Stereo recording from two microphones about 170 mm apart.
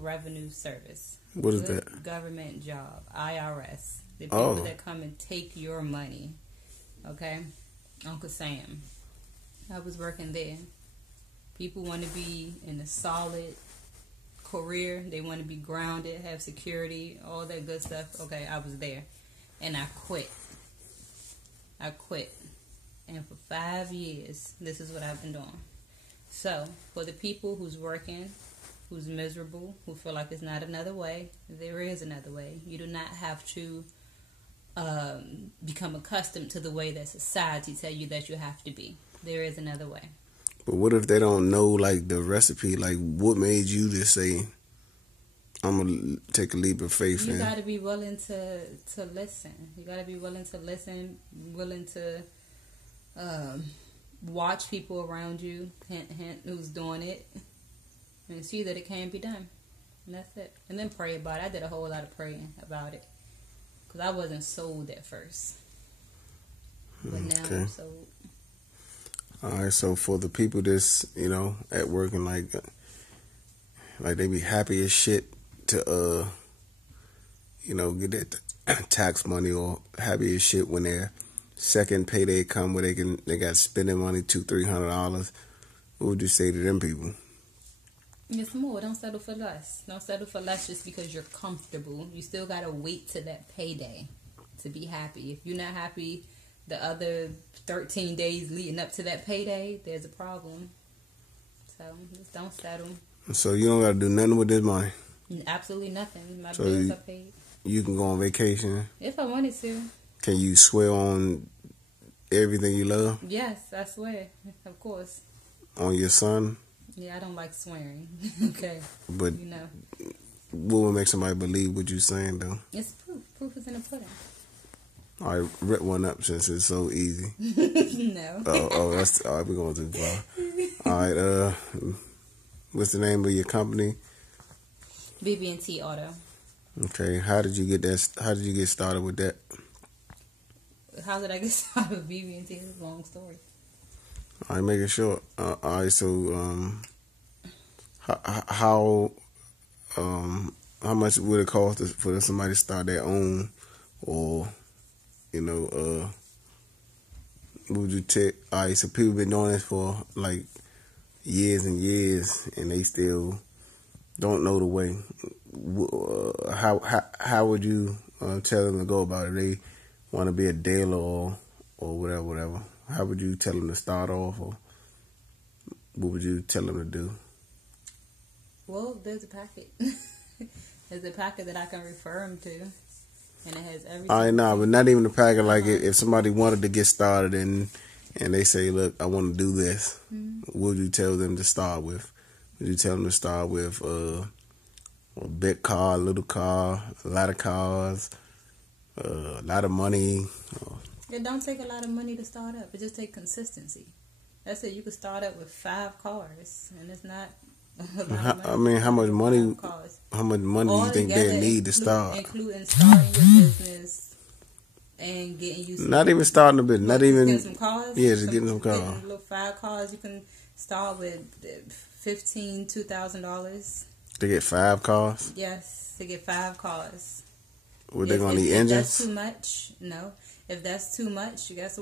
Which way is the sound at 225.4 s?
25° right (ahead or behind).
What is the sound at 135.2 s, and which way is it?
A woman's voice, 30° right (ahead or behind).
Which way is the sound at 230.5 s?
25° right (ahead or behind).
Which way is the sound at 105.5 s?
40° right (ahead or behind).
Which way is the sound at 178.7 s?
25° right (ahead or behind).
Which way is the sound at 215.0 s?
35° right (ahead or behind).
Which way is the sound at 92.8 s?
30° right (ahead or behind).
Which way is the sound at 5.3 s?
30° right (ahead or behind).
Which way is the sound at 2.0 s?
25° right (ahead or behind).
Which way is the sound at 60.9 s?
30° right (ahead or behind).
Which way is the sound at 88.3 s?
30° right (ahead or behind).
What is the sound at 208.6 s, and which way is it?
Speech, centre (ahead or behind).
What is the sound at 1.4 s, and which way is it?
Speech, 5° right (ahead or behind).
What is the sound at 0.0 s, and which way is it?
Speech, 25° right (ahead or behind).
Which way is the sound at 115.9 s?
5° right (ahead or behind).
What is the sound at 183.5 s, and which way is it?
Speech, 25° right (ahead or behind).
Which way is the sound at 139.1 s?
5° right (ahead or behind).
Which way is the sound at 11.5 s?
30° right (ahead or behind).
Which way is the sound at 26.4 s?
35° right (ahead or behind).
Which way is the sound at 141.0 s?
25° right (ahead or behind).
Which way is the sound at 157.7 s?
5° right (ahead or behind).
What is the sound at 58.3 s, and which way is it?
Speech, 30° right (ahead or behind).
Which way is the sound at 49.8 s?
30° right (ahead or behind).